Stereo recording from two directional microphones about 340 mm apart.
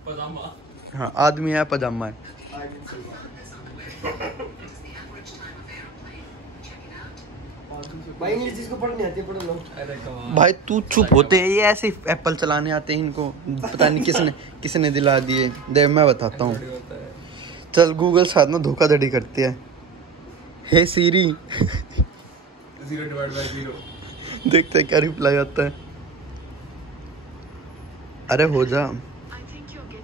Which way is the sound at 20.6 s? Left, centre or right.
Centre.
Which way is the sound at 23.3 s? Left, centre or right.
Centre.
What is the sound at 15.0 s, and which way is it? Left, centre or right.
A man's voice, centre.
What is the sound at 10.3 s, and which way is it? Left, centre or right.
Speech, right.